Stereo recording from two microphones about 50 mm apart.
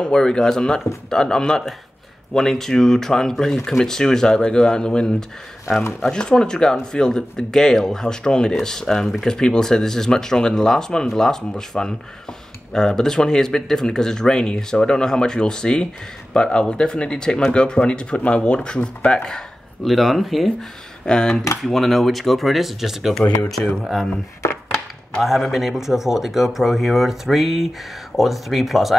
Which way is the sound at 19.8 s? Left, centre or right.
Centre.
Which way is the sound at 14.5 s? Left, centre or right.
Centre.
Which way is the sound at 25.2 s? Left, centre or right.
Centre.